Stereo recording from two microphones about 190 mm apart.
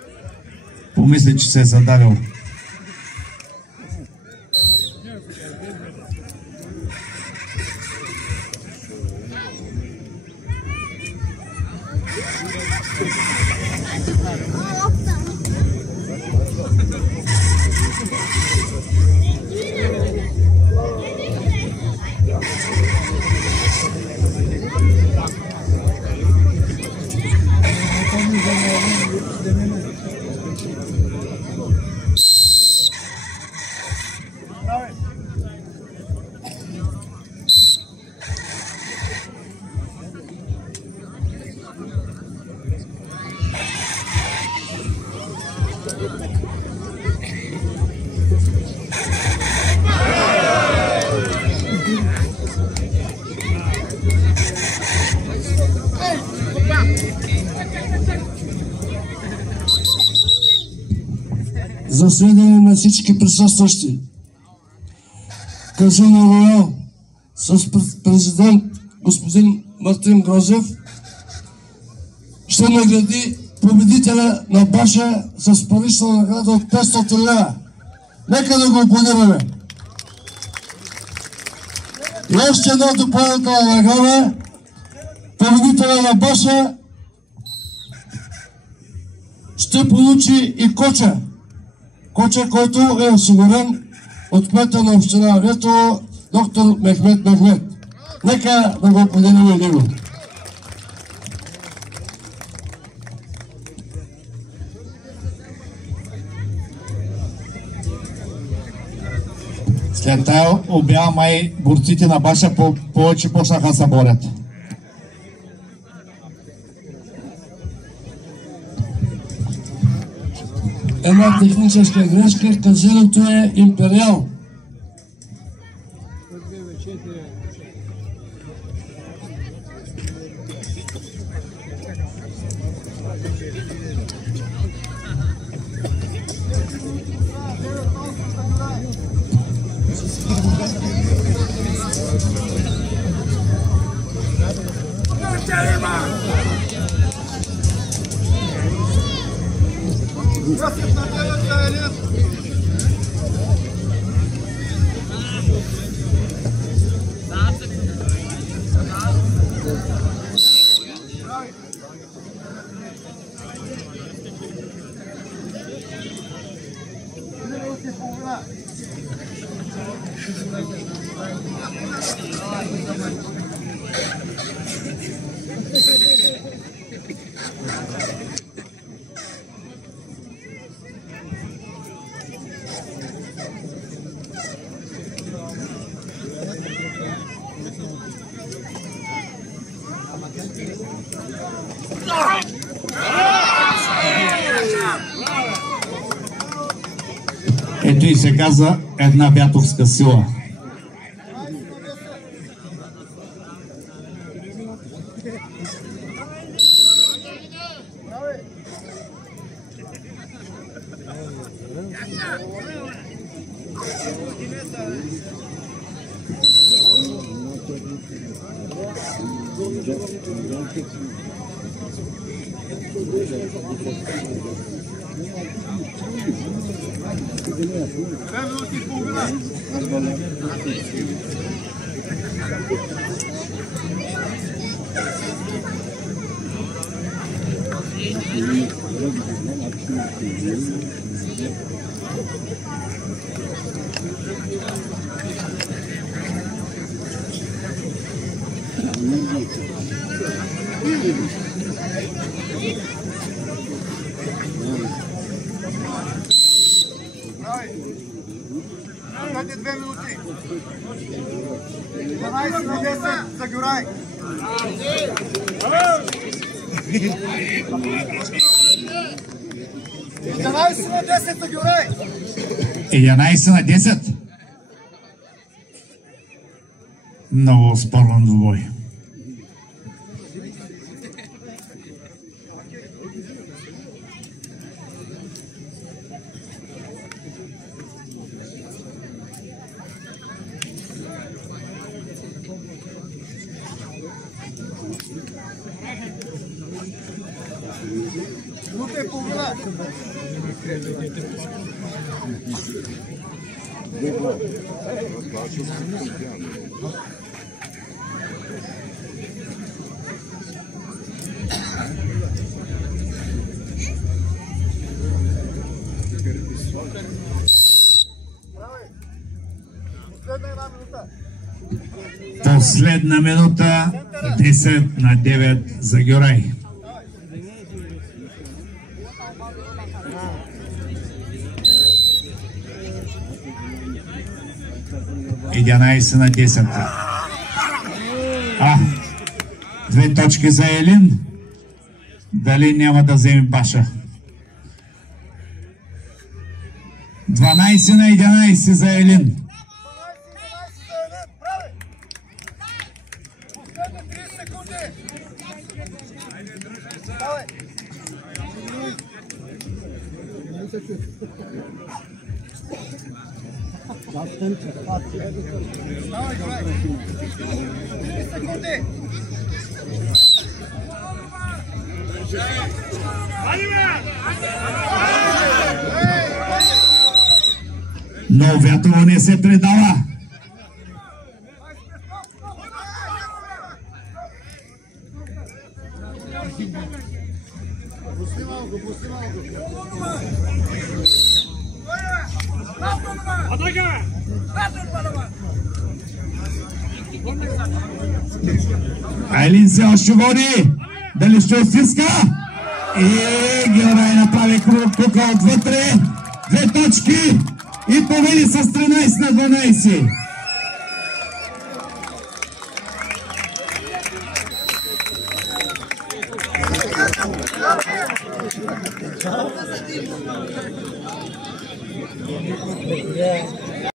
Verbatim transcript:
Помисля, че се е задавил. За сведение на всички присъстващи, Казино Роял с президент господин Мартин Грозев ще награди победителя на баша с парична награда от петстотин лева. Нека да го аплодираме. И още една допълнителна награда. Победителя на баша ще получи и коча. Коча, който е осигурен от кмета на община Ветово, доктор Мехмет Мехмет. Нека да го аплодираме него. След тая обява май борците на баша по повече почнаха да се борят. Една техническа грешка, казиното е Империал. Ето и се каза една бятовска сила. Дайте две минути. дванайсет на десет за Гюрай. единайсет на десет за Гюрай. единайсет на десет. Много спорен двубой. Минута и половина. Последна минута, десет на девет за Гюрай. единайсет на десет. А, две точки за Елин. Дали няма да вземе Баша? дванайсет на единайсет за Елин. Но Вятрово не се предава. Елин се още води. Дали ще отстиска? И Гюрай направи круг тук отвътре. Две точки и победи с тринайсет на дванайсет.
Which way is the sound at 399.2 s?
55° right (ahead or behind).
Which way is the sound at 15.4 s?
60° left (ahead or behind).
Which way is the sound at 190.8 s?
Centre (ahead or behind).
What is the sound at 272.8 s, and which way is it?
A man's voice, 45° right (ahead or behind).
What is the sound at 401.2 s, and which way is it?
A man's voice, 55° right (ahead or behind).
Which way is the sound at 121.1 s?
Centre (ahead or behind).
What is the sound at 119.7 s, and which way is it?
Music, centre (ahead or behind).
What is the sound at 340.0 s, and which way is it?
A man's voice, 80° right.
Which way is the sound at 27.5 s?
65° left (ahead or behind).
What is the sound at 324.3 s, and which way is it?
A man's voice, 50° right (ahead or behind).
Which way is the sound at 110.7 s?
30° right (ahead or behind).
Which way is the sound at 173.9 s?
60° left (ahead or behind).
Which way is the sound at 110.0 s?
30° right (ahead or behind).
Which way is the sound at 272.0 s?
60° left (ahead or behind).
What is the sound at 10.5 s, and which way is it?
Children playing, 45° left (ahead or behind).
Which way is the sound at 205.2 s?
60° left (ahead or behind).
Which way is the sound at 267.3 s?
35° left (ahead or behind).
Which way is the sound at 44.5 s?
30° right (ahead or behind).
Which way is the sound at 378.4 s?
50° right (ahead or behind).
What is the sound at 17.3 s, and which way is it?
Vehicle, 65° left (ahead or behind).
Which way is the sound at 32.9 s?
60° left (ahead or behind).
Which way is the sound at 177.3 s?
65° left (ahead or behind).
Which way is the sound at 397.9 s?
65° left (ahead or behind).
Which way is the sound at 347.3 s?
75° right (ahead or behind).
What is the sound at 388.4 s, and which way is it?
Vehicle, 25° right (ahead or behind).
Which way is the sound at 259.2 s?
Centre (ahead or behind).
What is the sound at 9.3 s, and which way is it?
Music, 50° left (ahead or behind).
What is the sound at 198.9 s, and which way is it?
A man's voice, 40° right (ahead or behind).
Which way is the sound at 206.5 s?
25° left (ahead or behind).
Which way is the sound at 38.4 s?
60° left (ahead or behind).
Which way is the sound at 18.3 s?
65° left (ahead or behind).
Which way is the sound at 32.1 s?
Centre (ahead or behind).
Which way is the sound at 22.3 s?
65° left (ahead or behind).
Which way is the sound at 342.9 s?
45° right (ahead or behind).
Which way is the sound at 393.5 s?
55° right (ahead or behind).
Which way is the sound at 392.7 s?
Centre (ahead or behind).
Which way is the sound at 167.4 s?
Centre (ahead or behind).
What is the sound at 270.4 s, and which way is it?
Speech, 5° right (ahead or behind).